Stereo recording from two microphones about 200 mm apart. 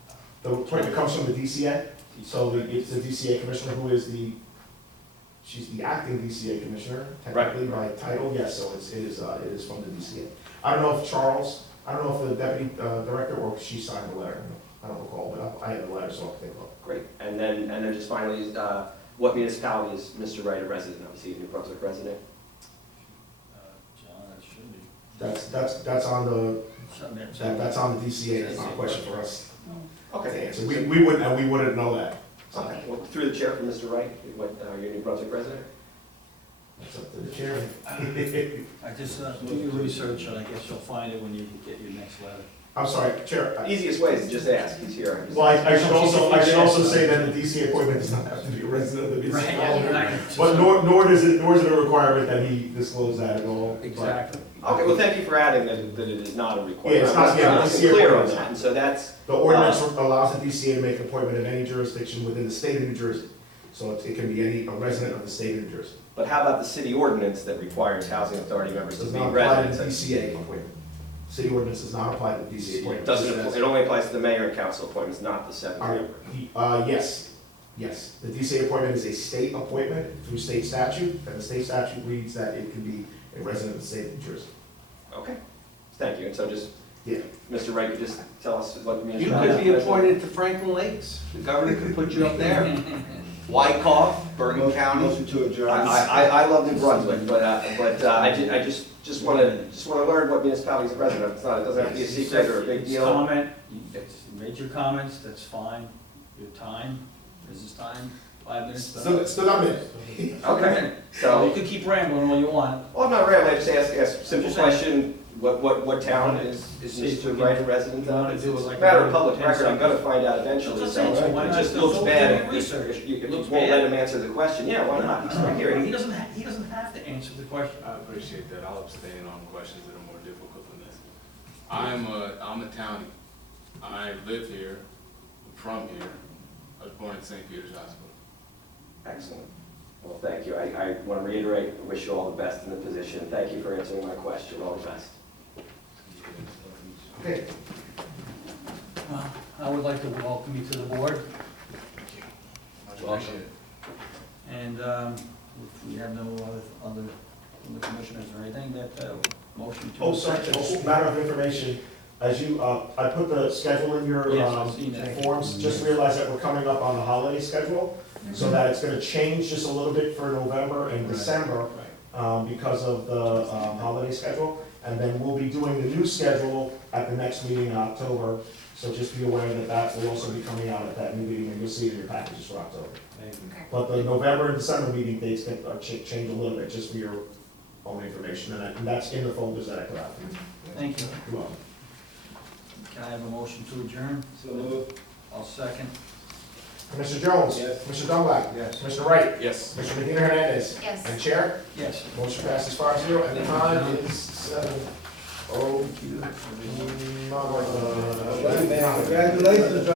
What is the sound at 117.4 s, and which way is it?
A man's voice, 20° right (ahead or behind).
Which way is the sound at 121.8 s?
20° right (ahead or behind).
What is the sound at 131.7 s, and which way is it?
Speech, 5° right (ahead or behind).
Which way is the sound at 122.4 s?
Centre (ahead or behind).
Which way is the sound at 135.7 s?
10° right (ahead or behind).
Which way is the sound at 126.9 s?
5° right (ahead or behind).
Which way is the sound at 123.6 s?
20° right (ahead or behind).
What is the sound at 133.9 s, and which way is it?
Speech, 5° right (ahead or behind).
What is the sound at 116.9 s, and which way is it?
Speech, 5° right (ahead or behind).